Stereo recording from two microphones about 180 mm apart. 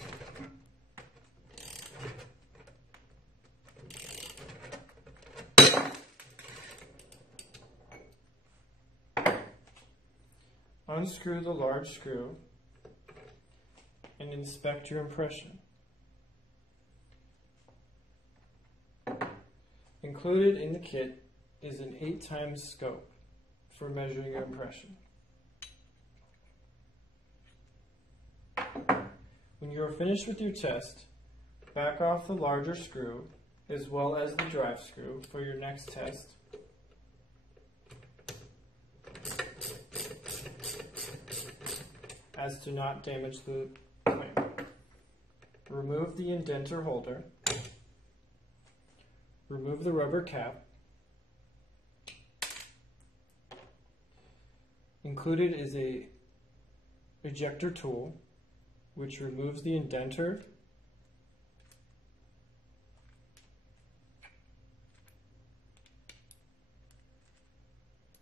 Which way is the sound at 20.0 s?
30° left (ahead or behind).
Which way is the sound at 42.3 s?
25° left (ahead or behind).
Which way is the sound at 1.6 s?
Centre (ahead or behind).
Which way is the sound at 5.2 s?
Centre (ahead or behind).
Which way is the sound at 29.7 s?
35° left (ahead or behind).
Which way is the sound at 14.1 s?
35° left (ahead or behind).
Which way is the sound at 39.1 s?
Centre (ahead or behind).